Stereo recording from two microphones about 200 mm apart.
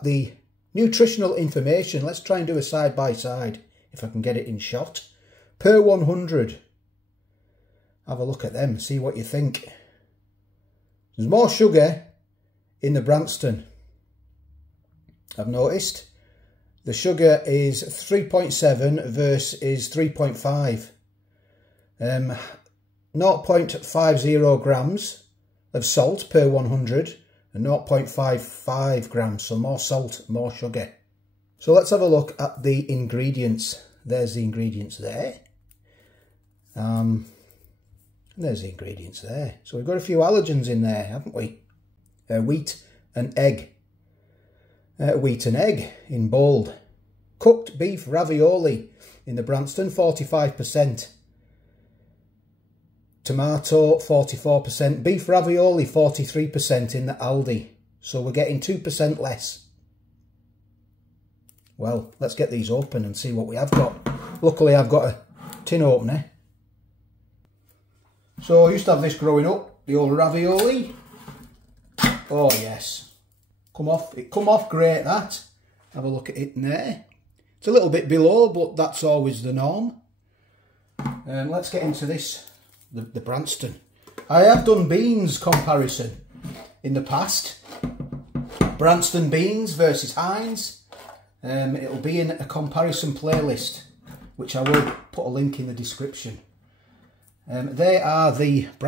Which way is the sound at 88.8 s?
30° right (ahead or behind).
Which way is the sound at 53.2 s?
15° left (ahead or behind).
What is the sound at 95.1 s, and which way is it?
Speech, 25° right (ahead or behind).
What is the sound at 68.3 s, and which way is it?
Speech, 25° right (ahead or behind).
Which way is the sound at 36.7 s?
15° left (ahead or behind).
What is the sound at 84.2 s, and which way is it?
Speech, 25° right (ahead or behind).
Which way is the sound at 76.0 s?
45° right (ahead or behind).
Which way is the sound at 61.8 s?
15° left (ahead or behind).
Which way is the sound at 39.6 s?
10° left (ahead or behind).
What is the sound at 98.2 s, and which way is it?
Speech, 40° right (ahead or behind).